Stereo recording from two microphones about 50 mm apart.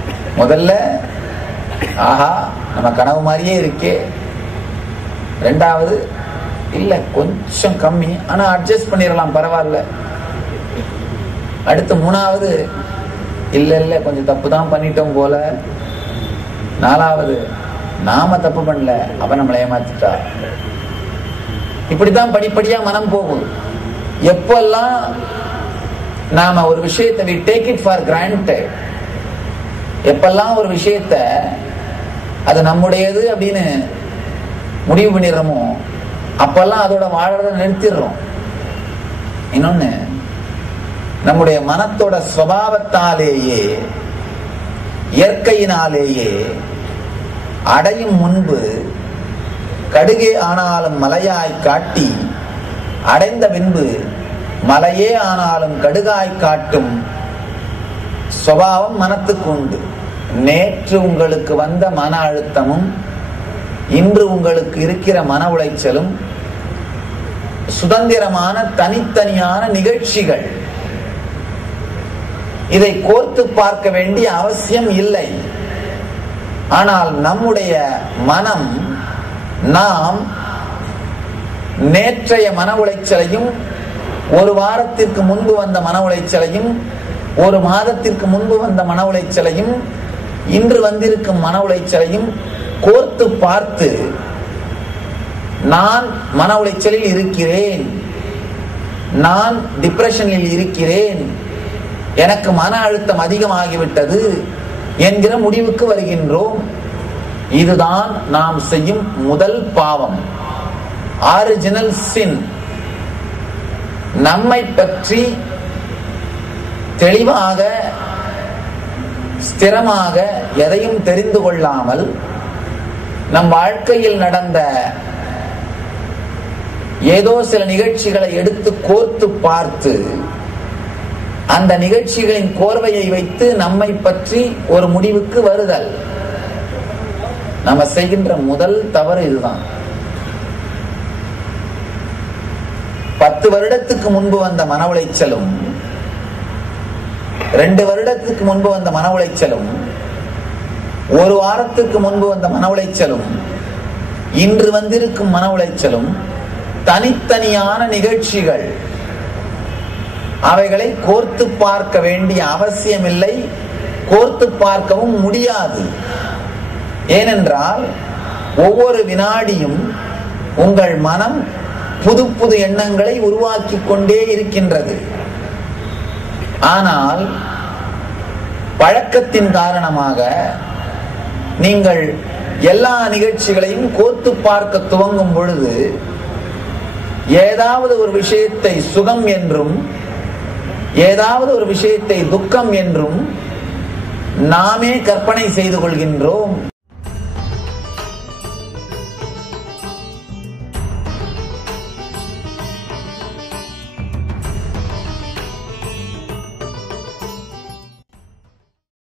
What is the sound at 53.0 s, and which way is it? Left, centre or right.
A man's voice, right.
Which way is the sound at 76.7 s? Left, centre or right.
Right.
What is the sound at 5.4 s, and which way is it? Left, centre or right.
A man's voice, right.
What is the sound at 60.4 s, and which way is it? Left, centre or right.
A man's voice, right.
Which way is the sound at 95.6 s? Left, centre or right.
Right.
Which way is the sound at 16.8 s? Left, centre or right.
Right.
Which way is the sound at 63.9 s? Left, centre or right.
Right.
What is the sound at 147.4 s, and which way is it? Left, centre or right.
A man's voice, right.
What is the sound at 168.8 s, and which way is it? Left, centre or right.
A man's voice, right.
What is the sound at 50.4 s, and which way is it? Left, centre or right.
A man's voice, right.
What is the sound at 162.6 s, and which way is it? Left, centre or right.
A man's voice, right.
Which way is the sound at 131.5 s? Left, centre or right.
Right.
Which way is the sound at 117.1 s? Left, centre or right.
Right.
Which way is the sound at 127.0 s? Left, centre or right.
Right.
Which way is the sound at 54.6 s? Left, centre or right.
Right.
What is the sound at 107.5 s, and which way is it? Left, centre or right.
A man's voice, right.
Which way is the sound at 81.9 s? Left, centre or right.
Right.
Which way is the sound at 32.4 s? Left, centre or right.
Right.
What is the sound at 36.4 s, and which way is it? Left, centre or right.
Speech, right.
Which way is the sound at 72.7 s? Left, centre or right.
Right.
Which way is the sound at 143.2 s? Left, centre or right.
Right.